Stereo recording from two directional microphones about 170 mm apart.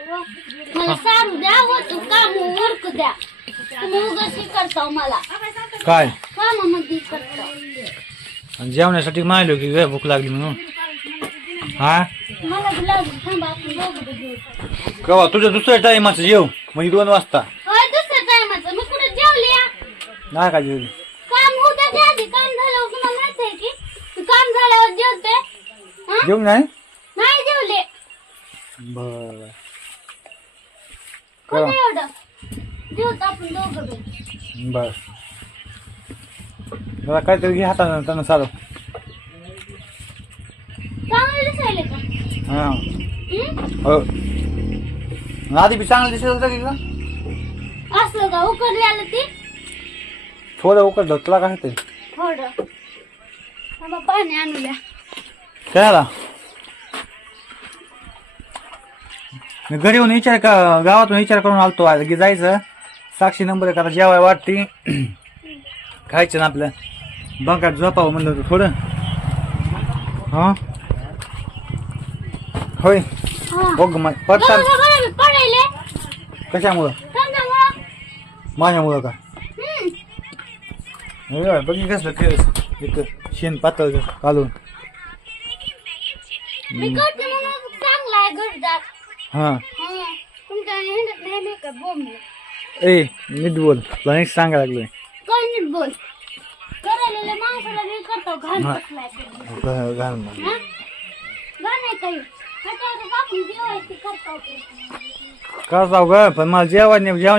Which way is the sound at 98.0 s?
25° left (ahead or behind).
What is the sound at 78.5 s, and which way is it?
Speech, 20° left (ahead or behind).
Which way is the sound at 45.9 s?
5° left (ahead or behind).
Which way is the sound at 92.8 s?
20° left (ahead or behind).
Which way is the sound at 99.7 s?
15° left (ahead or behind).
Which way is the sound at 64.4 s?
10° left (ahead or behind).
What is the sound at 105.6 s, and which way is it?
Speech, 10° left (ahead or behind).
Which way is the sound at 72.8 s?
10° left (ahead or behind).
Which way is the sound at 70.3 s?
15° left (ahead or behind).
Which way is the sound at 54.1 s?
15° left (ahead or behind).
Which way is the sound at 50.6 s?
20° left (ahead or behind).